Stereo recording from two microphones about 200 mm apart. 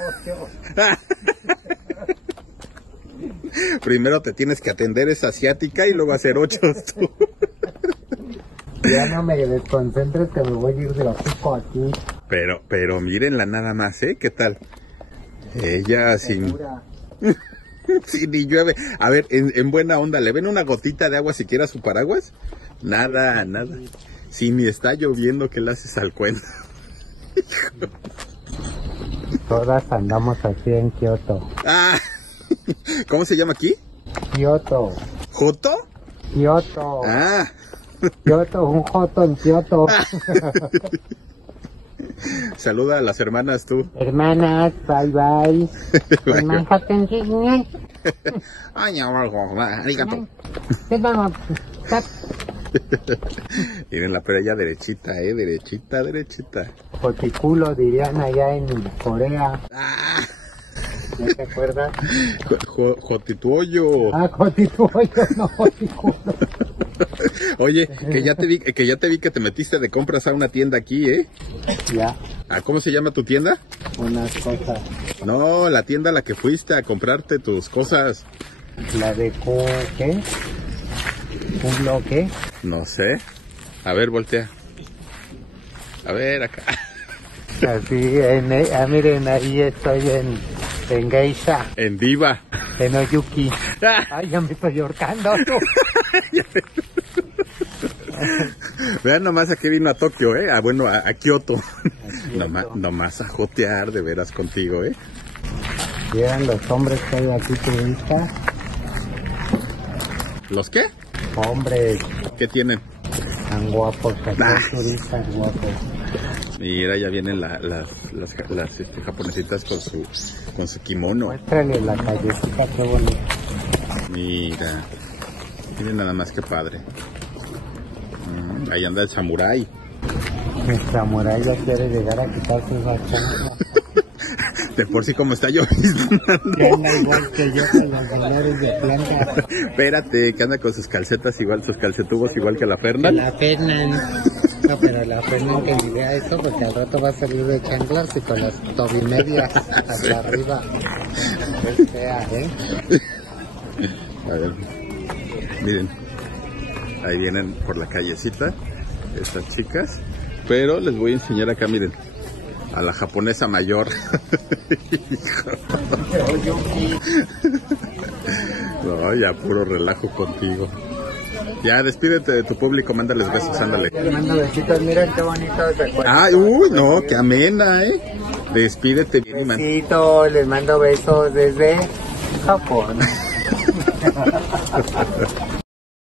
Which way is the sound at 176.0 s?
15° left (ahead or behind).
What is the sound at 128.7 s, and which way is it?
Speech, 20° left (ahead or behind).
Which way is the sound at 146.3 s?
30° right (ahead or behind).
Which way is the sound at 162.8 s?
15° left (ahead or behind).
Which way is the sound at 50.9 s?
Centre (ahead or behind).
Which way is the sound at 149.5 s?
20° left (ahead or behind).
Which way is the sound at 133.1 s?
25° left (ahead or behind).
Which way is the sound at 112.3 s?
20° left (ahead or behind).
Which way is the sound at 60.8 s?
15° left (ahead or behind).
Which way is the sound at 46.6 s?
Centre (ahead or behind).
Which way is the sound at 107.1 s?
15° left (ahead or behind).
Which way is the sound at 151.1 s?
20° left (ahead or behind).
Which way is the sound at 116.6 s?
10° left (ahead or behind).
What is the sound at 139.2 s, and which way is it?
Speech, 10° left (ahead or behind).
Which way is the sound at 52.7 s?
20° left (ahead or behind).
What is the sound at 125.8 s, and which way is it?
Speech, 15° left (ahead or behind).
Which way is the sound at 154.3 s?
50° right (ahead or behind).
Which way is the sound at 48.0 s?
15° left (ahead or behind).